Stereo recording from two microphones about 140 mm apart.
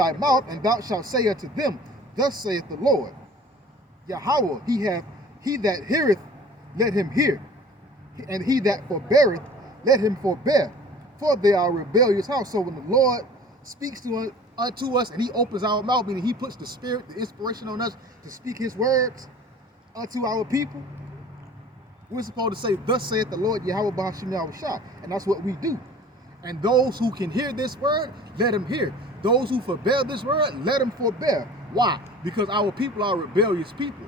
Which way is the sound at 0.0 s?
30° right (ahead or behind).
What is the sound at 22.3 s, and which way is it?
Speech, 35° right (ahead or behind).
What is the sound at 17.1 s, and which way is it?
Speech, 30° right (ahead or behind).